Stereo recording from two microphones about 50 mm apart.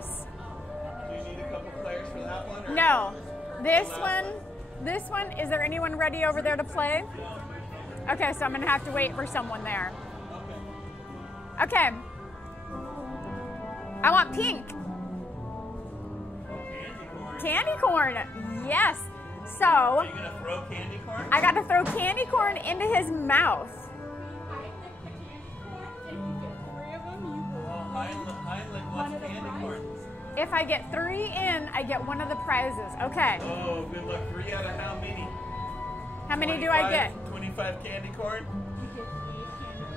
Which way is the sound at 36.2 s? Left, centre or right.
Left.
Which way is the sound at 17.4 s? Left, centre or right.
Left.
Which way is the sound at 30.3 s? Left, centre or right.
Left.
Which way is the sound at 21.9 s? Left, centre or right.
Left.